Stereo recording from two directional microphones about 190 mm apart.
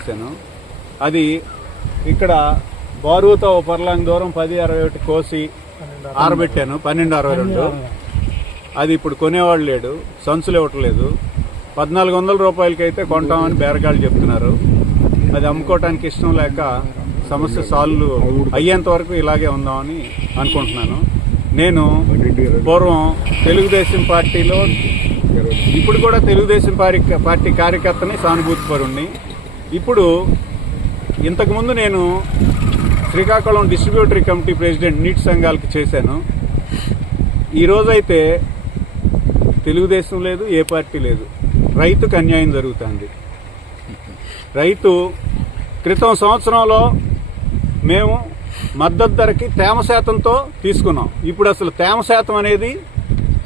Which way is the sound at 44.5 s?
30° right (ahead or behind).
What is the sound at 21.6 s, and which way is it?
Speech, 30° right (ahead or behind).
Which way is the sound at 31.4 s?
30° right (ahead or behind).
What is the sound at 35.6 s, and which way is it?
Speech, 30° right (ahead or behind).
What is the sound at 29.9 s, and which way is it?
Speech, 30° right (ahead or behind).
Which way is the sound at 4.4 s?
25° right (ahead or behind).